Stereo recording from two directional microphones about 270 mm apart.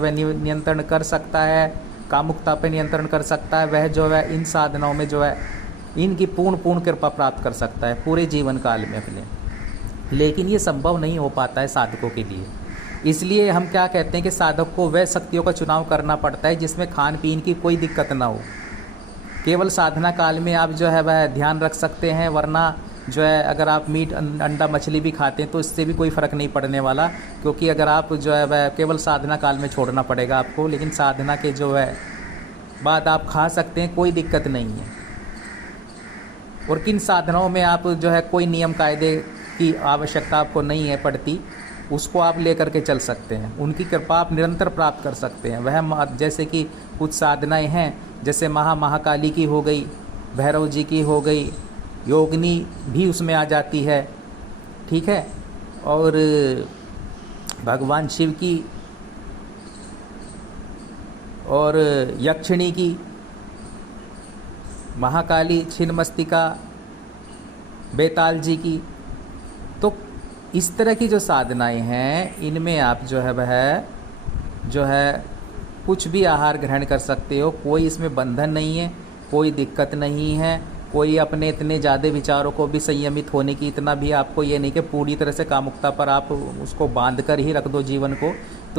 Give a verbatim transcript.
वह नियंत्रण कर सकता है, कामुकता पे नियंत्रण कर सकता है, वह जो है इन साधनाओं में जो है इनकी पूर्ण पूर्ण कृपा प्राप्त कर सकता है पूरे जीवन काल में अपने। लेकिन ये संभव नहीं हो पाता है साधकों के लिए। इसलिए हम क्या कहते हैं कि साधक को वह शक्तियों का चुनाव करना पड़ता है जिसमें खान पीन की कोई दिक्कत ना हो। केवल साधना काल में आप जो है वह ध्यान रख सकते हैं, वरना जो है अगर आप मीट अंडा मछली भी खाते हैं तो इससे भी कोई फ़र्क नहीं पड़ने वाला, क्योंकि अगर आप जो है वह केवल साधना काल में छोड़ना पड़ेगा आपको। लेकिन साधना के जो है बाद आप खा सकते हैं, कोई दिक्कत नहीं है। और किन साधनाओं में आप जो है कोई नियम कायदे की आवश्यकता आपको नहीं है पड़ती, उसको आप लेकर के चल सकते हैं, उनकी कृपा आप निरंतर प्राप्त कर सकते हैं। वह जैसे कि कुछ साधनाएं हैं, जैसे महा महाकाली की हो गई, भैरव जी की हो गई, योगिनी भी उसमें आ जाती है, ठीक है, और भगवान शिव की और यक्षिणी की, महाकाली, छिन्नमस्तिका, बेताल जी की। तो इस तरह की जो साधनाएं हैं इनमें आप जो है वह जो है कुछ भी आहार ग्रहण कर सकते हो, कोई इसमें बंधन नहीं है, कोई दिक्कत नहीं है, कोई अपने इतने ज़्यादा विचारों को भी संयमित होने की इतना भी आपको ये नहीं कि पूरी तरह से कामुकता पर आप उसको बांध कर ही रख दो जीवन को। तो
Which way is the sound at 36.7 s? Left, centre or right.
Centre.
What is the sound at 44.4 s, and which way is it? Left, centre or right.
Speech, centre.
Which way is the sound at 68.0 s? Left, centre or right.
Centre.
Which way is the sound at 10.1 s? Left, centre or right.
Centre.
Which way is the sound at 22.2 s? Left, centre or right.
Centre.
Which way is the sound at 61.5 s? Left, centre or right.
Centre.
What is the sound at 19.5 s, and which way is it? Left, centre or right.
A woman's voice, centre.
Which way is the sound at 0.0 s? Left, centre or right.
Centre.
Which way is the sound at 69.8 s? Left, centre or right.
Centre.